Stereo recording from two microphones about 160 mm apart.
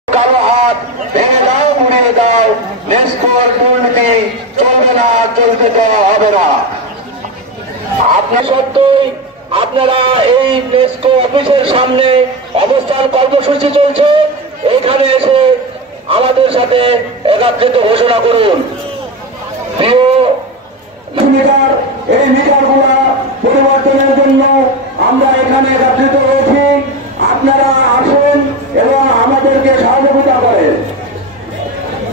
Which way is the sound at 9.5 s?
35° right (ahead or behind).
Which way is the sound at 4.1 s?
45° right (ahead or behind).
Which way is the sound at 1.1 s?
45° right (ahead or behind).